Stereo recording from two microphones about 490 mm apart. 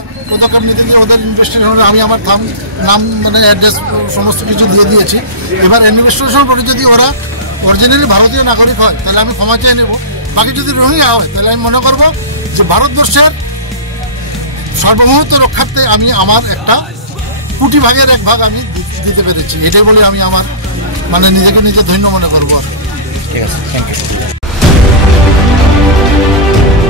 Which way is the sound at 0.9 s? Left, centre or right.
Right.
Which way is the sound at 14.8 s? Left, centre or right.
Right.